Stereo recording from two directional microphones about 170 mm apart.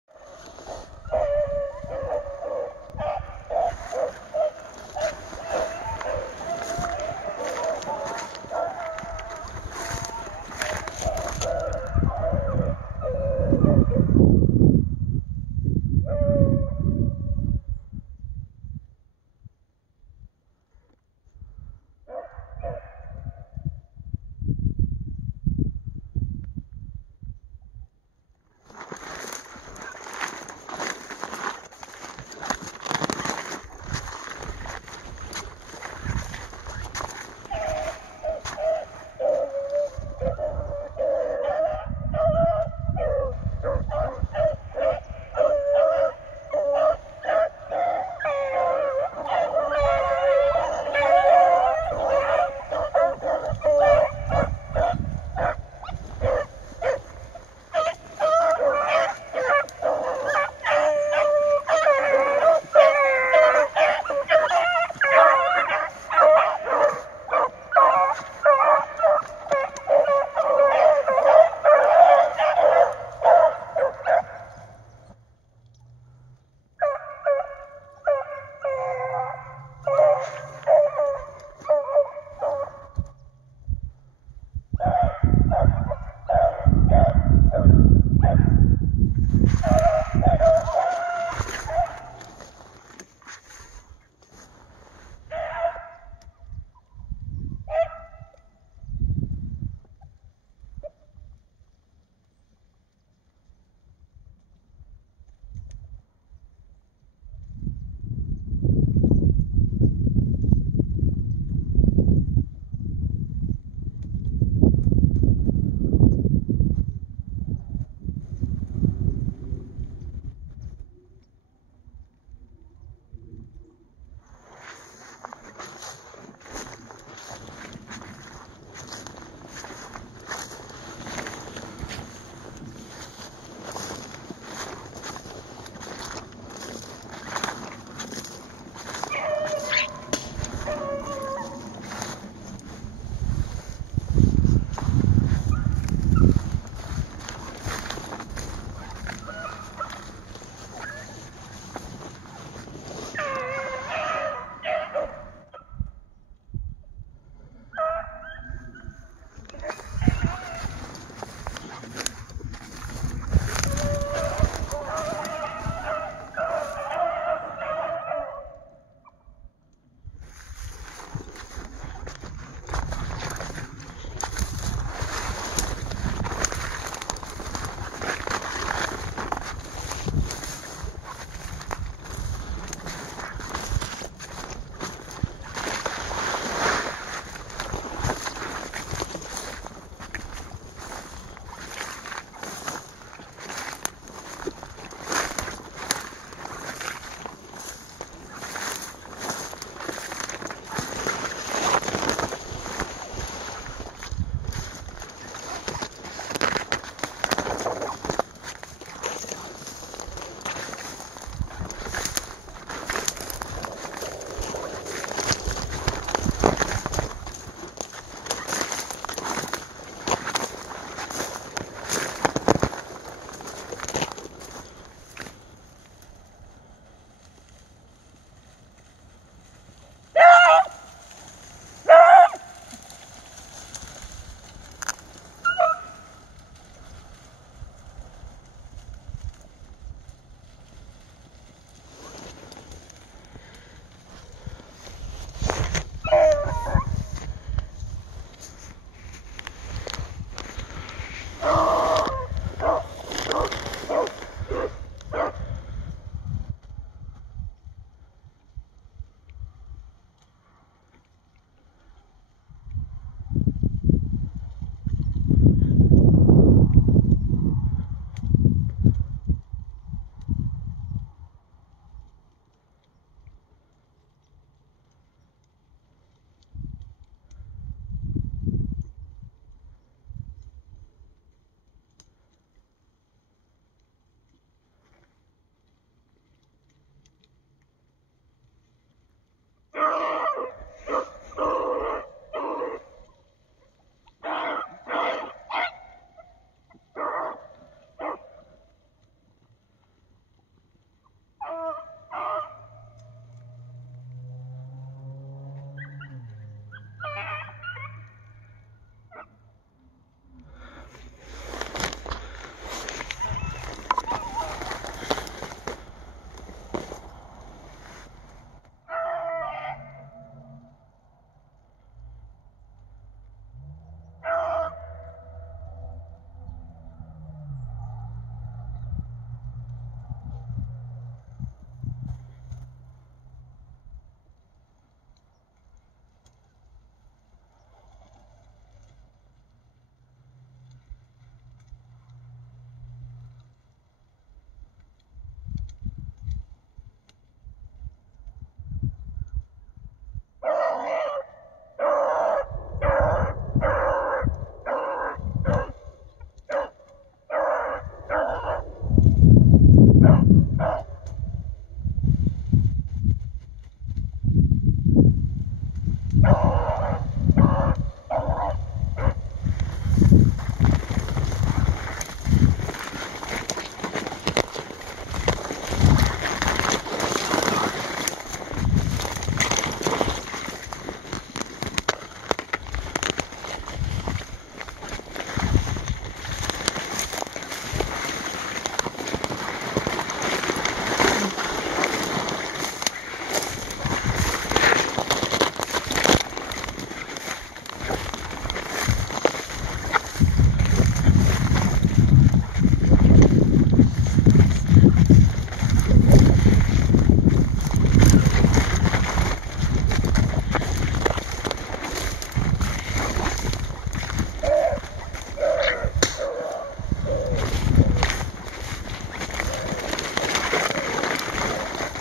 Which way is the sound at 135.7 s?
10° left (ahead or behind).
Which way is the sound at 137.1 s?
10° left (ahead or behind).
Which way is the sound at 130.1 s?
20° left (ahead or behind).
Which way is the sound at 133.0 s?
5° left (ahead or behind).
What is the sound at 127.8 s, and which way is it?
Boat, 10° left (ahead or behind).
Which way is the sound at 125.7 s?
25° left (ahead or behind).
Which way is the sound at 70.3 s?
Centre (ahead or behind).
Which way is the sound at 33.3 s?
10° left (ahead or behind).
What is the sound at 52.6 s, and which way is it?
Music, 15° left (ahead or behind).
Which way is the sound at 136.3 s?
20° left (ahead or behind).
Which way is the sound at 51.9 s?
20° left (ahead or behind).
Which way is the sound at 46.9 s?
5° left (ahead or behind).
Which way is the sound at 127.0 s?
30° left (ahead or behind).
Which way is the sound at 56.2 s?
5° left (ahead or behind).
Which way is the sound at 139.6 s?
25° left (ahead or behind).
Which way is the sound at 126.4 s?
10° left (ahead or behind).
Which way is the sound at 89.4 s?
5° left (ahead or behind).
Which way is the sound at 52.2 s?
5° left (ahead or behind).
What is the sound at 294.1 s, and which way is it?
Wild animals, 10° left (ahead or behind).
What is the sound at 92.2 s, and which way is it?
Dog, 25° left (ahead or behind).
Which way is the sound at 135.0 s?
15° left (ahead or behind).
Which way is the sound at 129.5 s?
15° left (ahead or behind).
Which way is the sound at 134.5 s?
5° left (ahead or behind).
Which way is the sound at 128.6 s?
20° left (ahead or behind).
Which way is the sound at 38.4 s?
15° left (ahead or behind).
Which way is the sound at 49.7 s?
Centre (ahead or behind).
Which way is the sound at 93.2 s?
15° left (ahead or behind).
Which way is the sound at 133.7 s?
20° left (ahead or behind).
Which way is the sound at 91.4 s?
10° left (ahead or behind).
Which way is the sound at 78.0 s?
5° right (ahead or behind).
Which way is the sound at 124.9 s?
15° left (ahead or behind).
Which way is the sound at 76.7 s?
5° right (ahead or behind).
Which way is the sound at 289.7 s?
5° left (ahead or behind).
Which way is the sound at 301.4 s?
10° left (ahead or behind).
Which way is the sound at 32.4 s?
20° left (ahead or behind).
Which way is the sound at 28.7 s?
20° left (ahead or behind).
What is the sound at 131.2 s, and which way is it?
Run, 10° left (ahead or behind).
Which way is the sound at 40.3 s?
Centre (ahead or behind).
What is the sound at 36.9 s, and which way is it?
Dog, 15° left (ahead or behind).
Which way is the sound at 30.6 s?
20° left (ahead or behind).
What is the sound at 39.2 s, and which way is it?
Bird, 10° left (ahead or behind).